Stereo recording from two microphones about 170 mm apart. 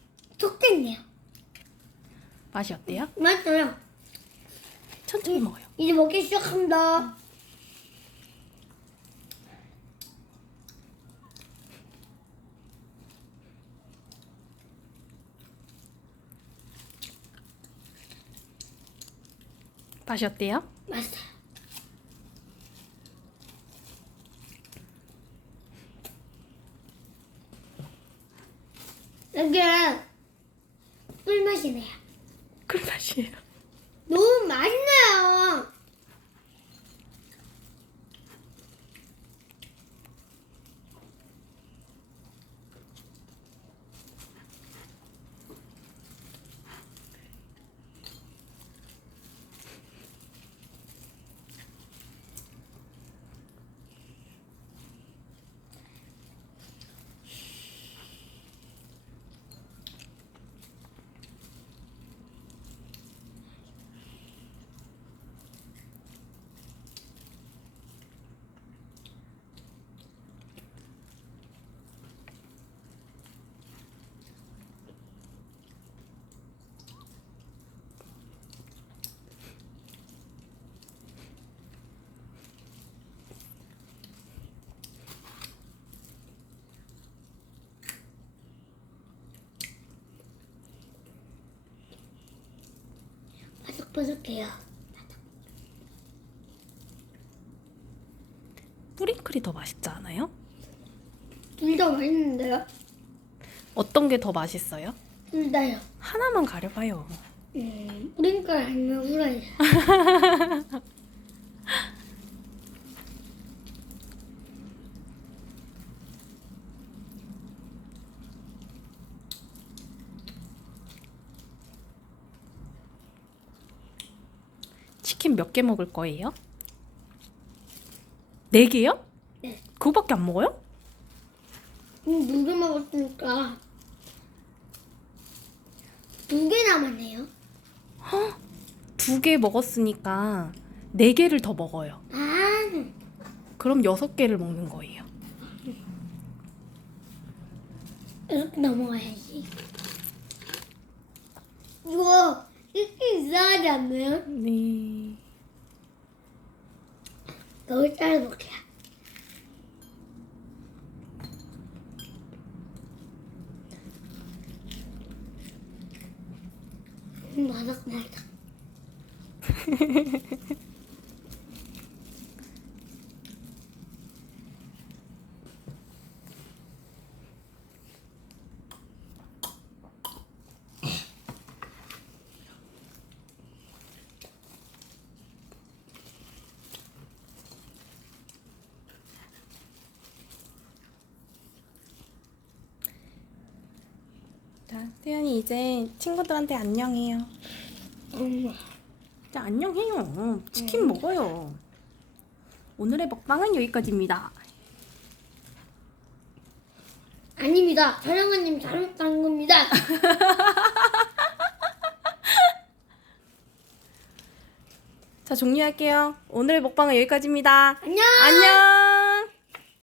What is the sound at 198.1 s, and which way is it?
Speech, 5° right (ahead or behind).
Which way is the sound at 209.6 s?
15° left (ahead or behind).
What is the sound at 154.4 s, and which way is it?
Speech, 5° left (ahead or behind).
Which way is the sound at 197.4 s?
Centre (ahead or behind).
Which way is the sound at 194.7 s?
25° left (ahead or behind).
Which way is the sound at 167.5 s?
50° right (ahead or behind).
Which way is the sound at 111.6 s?
Centre (ahead or behind).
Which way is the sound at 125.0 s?
Centre (ahead or behind).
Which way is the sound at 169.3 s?
5° left (ahead or behind).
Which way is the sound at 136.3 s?
50° right (ahead or behind).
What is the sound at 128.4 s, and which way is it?
Speech, 5° left (ahead or behind).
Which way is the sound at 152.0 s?
55° right (ahead or behind).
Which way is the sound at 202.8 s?
15° left (ahead or behind).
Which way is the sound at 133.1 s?
50° right (ahead or behind).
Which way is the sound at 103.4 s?
Centre (ahead or behind).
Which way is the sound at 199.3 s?
20° left (ahead or behind).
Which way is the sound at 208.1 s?
60° right (ahead or behind).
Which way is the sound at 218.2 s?
15° left (ahead or behind).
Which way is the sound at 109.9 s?
Centre (ahead or behind).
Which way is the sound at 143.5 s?
5° left (ahead or behind).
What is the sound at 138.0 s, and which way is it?
Gasp, centre (ahead or behind).